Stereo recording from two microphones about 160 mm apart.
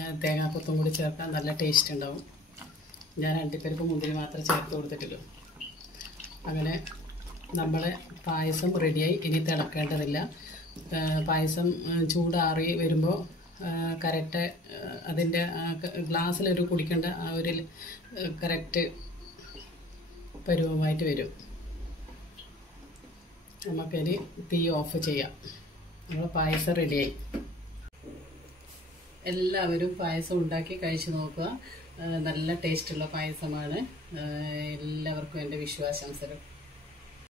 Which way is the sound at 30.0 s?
75° right (ahead or behind).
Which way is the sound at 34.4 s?
75° right (ahead or behind).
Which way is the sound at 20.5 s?
65° left (ahead or behind).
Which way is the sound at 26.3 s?
65° left (ahead or behind).